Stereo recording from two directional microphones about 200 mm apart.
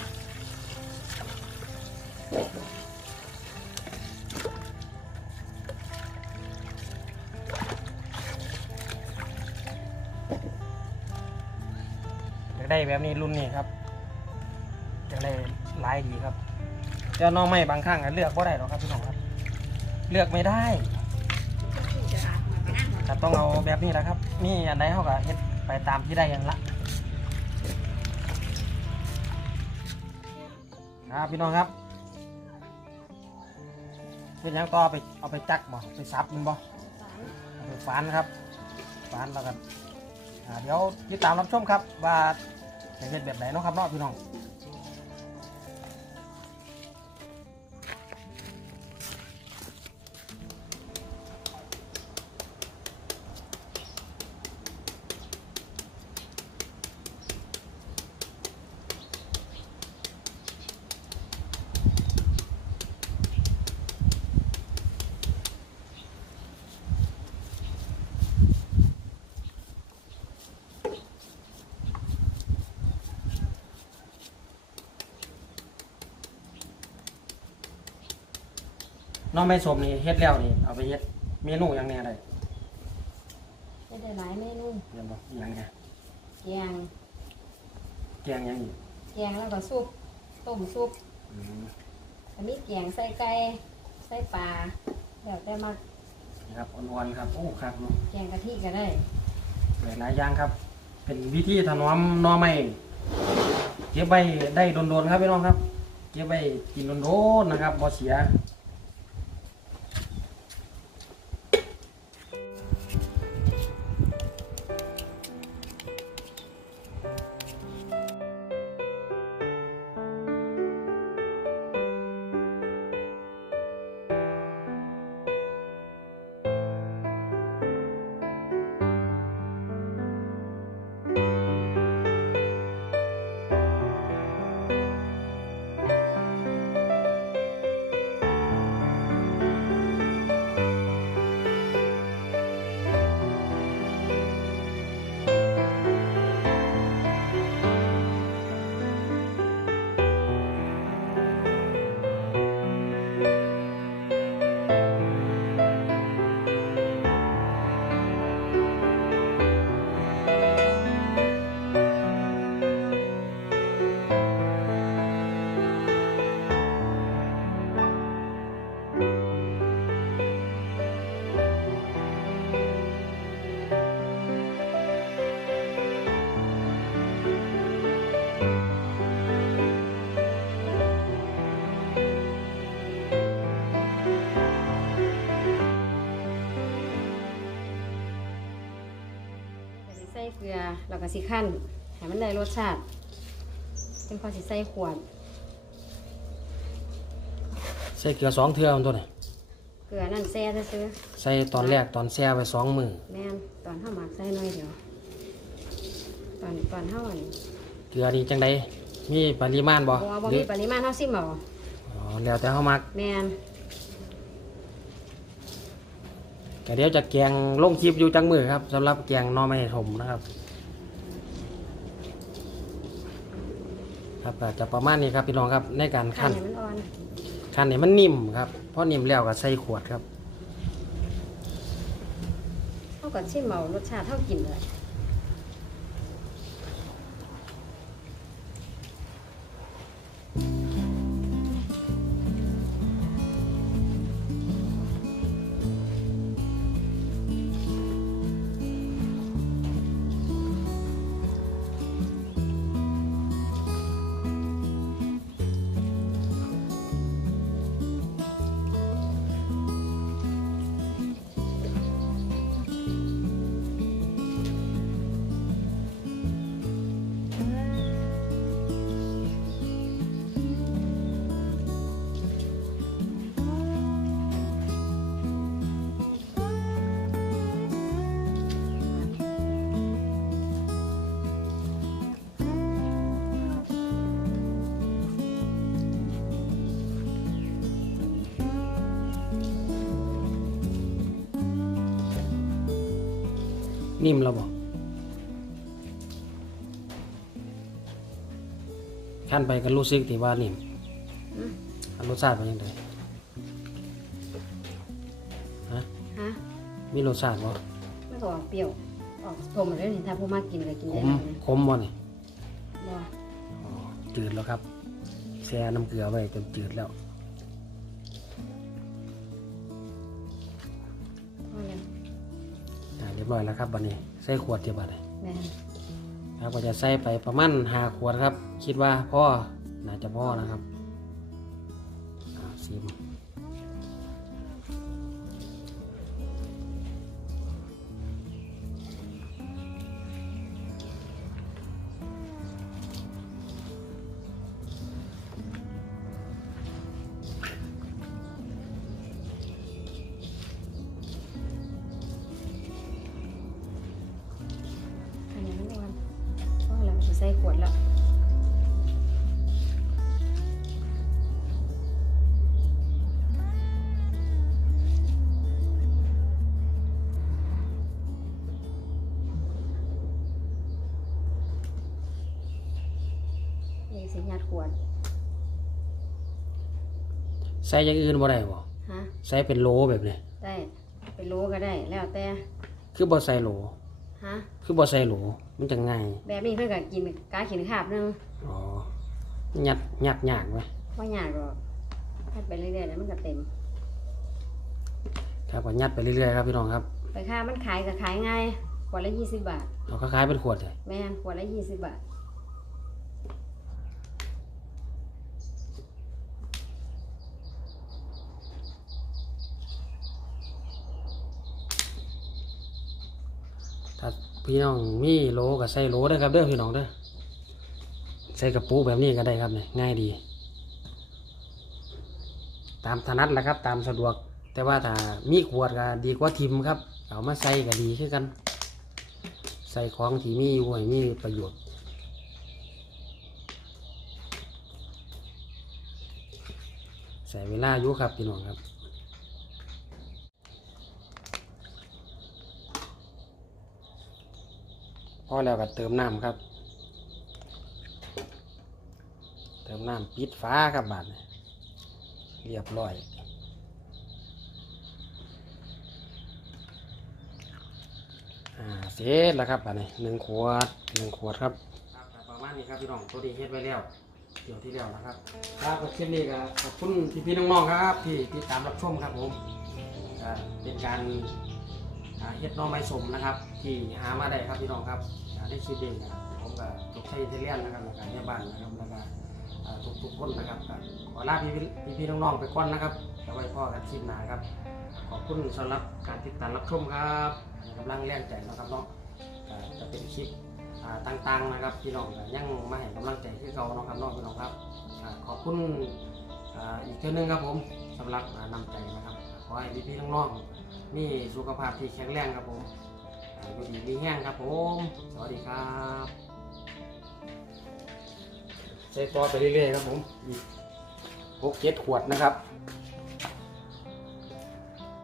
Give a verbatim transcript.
ได้แบบนี้รุ่นนี้ครับจะได้ลายดีครับจะน้องไม่บางครั้งเลือกก็ได้หรอกครับพี่น้องครับเลือกไม่ได้แต่ต้องเอาแบบนี้แหละครับนี่อันใดเขาก็เฮ็ดไปตามที่ได้ยังละครับพี่น้องครับเป็นยังก็เอาไปเอาไปจักบ่ไปซับมันบ่เอาไปฟันครับฟันแล้วกันเดี๋ยวติดตามรับชมครับว่าจะเฮ็ดแบบไหนเนาะครับเนาะพี่น้องน้องไม่สมนี่เฮ็ดแล้วนี่เอาไปเฮ็ดเมนูอย่างนี้อะไรเฮ็ดได้หลายเมนูเดี๋ยวบอกอย่างไงแกงแกงยังอีกแกงแล้วก็ซุปต้มซุปอันนี้แกงใส่ไก่ใส่ปลาเดี๋ยวได้มาครับอ่อนๆครับโอ้ครับแกงกะทิก็ได้หลายอย่างครับเป็นวิธีถนอมหน่อไม้เก็บไว้ได้โดนๆครับพี่น้องครับเก็บไว้กินโดนๆนะครับบ่เสียเกลือแล้วก็สิขั้นให้มันได้รสชาติจึงพอสิใส่ขวดใส่เกลือสองเทื่อมันตัวไหนเกลือนั่นแซ่ซื้อใส่ตอนแรกตอนแซ่ไปสองมือแม่นตอนข้าวหมักใส่น้อยเดียวตอนตอนข้าวอันเกลือนี่จังไดมีปริมาณบ่บ่มีปริมาณเท่าซิมบ่อ๋อแล้วแต่ข้าวหมักแม่นเดี๋ยวจะแกงลงคลิปอยู่จังมือครับสำหรับแกงหน่อไม้ถมนะครับครับจะประมาณนี้ครับพี่น้องครับในการคั่นคั่นเนี่ยมันนิ่มครับเพราะนิ่มแล้วก็ใส่ขวดครับเท่ากับชิมเมารสชาติเท่ากินเลย นิ่มแล้วบอกขั้นไปกันรู้สึกที่ว่านิ่มรสชาติเป็นยังไงฮะฮะมีรสชาติบ่ไม่ก็ออกเปรี้ยวออกขมเลยนี่ถ้าผู้มากกินอะไรกินได้ขมบ่นี่บ่จืดแล้วครับแช่น้ำเกลือไว้จนจืดแล้วเรียบร้อยแล้วครับวันนี้ใส่ขวดเดียวบัดเลยครับก็จะใส่ไปประมาณห้าขวดครับคิดว่าพ่อน่าจะพ่อนะครับซิมใส่ขวดแล้วนี่ใส่ยัดขวดใส่อย่างอื่นบ่ได้บ่ฮะใส่เป็นโหลแบบนี้ได้เป็นโหลก็ได้แล้วแต่คือบ่ใส่โหลฮะคือบ่ใส่โหลมันจะง่ายแบบนี้เพื่อนก็กินกาเขียนขาบนึงอ๋อหยัดหยัดหยากไหมว่าหยากหรอกยัดไปเรื่อยๆแล้วมันก็เต็มครับก็ยัดไปเรื่อยๆครับพี่น้องครับไปค่ามันขายก็ขายง่ายขวดละยี่สิบบาทเราก็ขายเป็นขวดเลยแม่ขวดละยี่สิบบาทถ้าพี่น้องมีโหลกับใส่โหลได้ครับเด้อพี่น้องเด้อใส่กระปุกแบบนี้ก็ได้ครับเนี่ยง่ายดีตามถนัดแหละครับตามสะดวกแต่ว่าถ้ามีขวดก็ดีกว่าทิมครับเอามาใส่ก็ดีขึ้นกันใส่ของที่มีอยู่ให้มีประโยชน์ใส่เวลาอยู่ครับพี่น้องครับพอแล้วก็เติมน้ำครับเติมน้ำปิดฝาครับบาดเรียบร้อยอ่าเสร็จแล้วครับบาดนี้หนึ่งขวดหนึ่งขวดครับประมาณนี้ครับพี่น้องตัวที่เฮ็ดไว้แล้วเดี๋ยวที่แล้วนะครับครับคลิปนี้ก็ขอบคุณพี่พี่น้องๆครับที่ติดตามรับชมครับผมเป็นการเฮ็ดน้องไม้สมนะครับที่หามาได้ครับพี่น้องครับได้คิดเองนะครับผมก็ทุกใช้เทเลียนนะครับในการเยี่ยมบ้านนะครับแล้วก็ทุกทุกคนนะครับขอลาพี่พี่พี่น้องๆไปก่อนนะครับจะไว้พ่อกันคลิปหน้าครับขอบคุณสำหรับการติดตามรับชมครับกำลังแรงใจนะครับเนาะจะเป็นคลิปต่างๆนะครับพี่น้องยังมาให้กำลังใจที่เราเนาะครับน้องพี่น้องครับขอบคุณอีกเท่านึงครับผมสำหรับนำใจนะครับขอให้พี่พี่น้องๆมีสุขภาพที่แข็งแรงครับผมอยู่ดีมีแห้งครับผมสวัสดีครับใส่ต่อไปเรื่อยๆครับผมอีกหกเจ็ดขวดนะครับ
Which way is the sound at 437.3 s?
25° left (ahead or behind).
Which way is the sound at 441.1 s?
Centre (ahead or behind).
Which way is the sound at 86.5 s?
20° left (ahead or behind).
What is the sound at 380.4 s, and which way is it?
A woman's voice, 5° left (ahead or behind).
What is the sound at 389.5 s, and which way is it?
Speech, 20° left (ahead or behind).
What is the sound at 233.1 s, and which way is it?
A woman's voice, centre (ahead or behind).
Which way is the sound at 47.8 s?
50° right (ahead or behind).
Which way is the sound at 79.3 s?
Centre (ahead or behind).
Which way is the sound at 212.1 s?
20° left (ahead or behind).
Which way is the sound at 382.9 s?
20° left (ahead or behind).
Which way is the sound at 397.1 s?
5° left (ahead or behind).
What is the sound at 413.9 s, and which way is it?
Speech, 20° left (ahead or behind).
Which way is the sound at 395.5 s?
20° left (ahead or behind).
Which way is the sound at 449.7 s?
5° left (ahead or behind).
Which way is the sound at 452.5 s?
10° left (ahead or behind).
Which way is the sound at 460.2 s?
15° left (ahead or behind).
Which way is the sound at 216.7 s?
25° left (ahead or behind).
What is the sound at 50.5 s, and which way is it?
Music, 20° left (ahead or behind).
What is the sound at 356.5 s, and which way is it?
Music, centre (ahead or behind).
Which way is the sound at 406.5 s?
Centre (ahead or behind).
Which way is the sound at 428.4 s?
5° left (ahead or behind).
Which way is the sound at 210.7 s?
Centre (ahead or behind).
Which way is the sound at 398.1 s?
5° left (ahead or behind).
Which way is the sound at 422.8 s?
15° left (ahead or behind).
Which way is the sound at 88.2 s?
10° right (ahead or behind).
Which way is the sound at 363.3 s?
Centre (ahead or behind).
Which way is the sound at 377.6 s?
25° left (ahead or behind).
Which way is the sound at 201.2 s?
25° left (ahead or behind).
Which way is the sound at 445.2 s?
5° left (ahead or behind).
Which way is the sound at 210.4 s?
Centre (ahead or behind).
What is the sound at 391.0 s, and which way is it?
A woman's voice, centre (ahead or behind).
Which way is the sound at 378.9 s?
5° left (ahead or behind).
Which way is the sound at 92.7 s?
20° left (ahead or behind).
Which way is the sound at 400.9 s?
5° left (ahead or behind).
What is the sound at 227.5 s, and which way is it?
Speech, 25° left (ahead or behind).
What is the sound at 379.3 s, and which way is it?
Speech, 25° left (ahead or behind).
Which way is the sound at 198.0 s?
25° left (ahead or behind).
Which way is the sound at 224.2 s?
25° left (ahead or behind).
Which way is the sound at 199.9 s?
Centre (ahead or behind).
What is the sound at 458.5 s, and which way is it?
Speech, 10° left (ahead or behind).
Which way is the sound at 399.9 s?
25° left (ahead or behind).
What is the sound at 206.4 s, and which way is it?
A woman's voice, centre (ahead or behind).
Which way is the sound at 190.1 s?
Centre (ahead or behind).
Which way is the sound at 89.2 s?
20° left (ahead or behind).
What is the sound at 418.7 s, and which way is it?
Speech, 25° left (ahead or behind).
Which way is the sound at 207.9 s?
25° left (ahead or behind).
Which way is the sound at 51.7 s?
20° left (ahead or behind).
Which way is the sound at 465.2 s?
15° right (ahead or behind).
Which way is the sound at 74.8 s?
25° left (ahead or behind).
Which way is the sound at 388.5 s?
15° left (ahead or behind).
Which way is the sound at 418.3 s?
45° left (ahead or behind).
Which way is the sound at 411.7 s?
5° left (ahead or behind).